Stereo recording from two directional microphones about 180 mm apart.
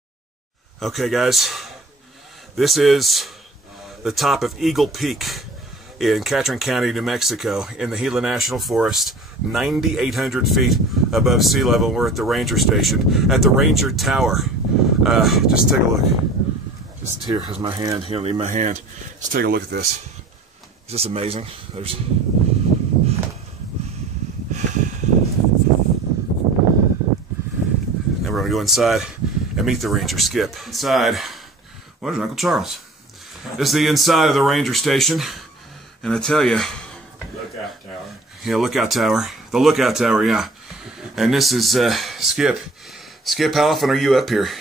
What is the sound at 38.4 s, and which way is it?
Speech, centre (ahead or behind).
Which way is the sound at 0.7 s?
Centre (ahead or behind).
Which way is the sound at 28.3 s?
Centre (ahead or behind).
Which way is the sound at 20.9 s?
35° right (ahead or behind).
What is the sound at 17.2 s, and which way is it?
Speech, 25° right (ahead or behind).